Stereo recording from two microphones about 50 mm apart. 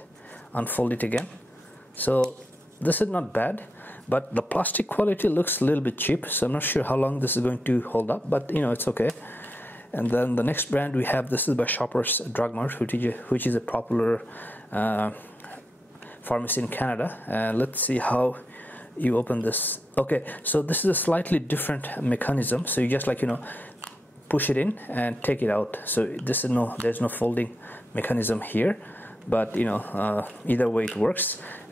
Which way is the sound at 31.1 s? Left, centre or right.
Left.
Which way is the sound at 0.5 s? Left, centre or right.
Left.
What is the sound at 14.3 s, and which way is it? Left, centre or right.
Speech, left.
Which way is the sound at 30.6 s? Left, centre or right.
Left.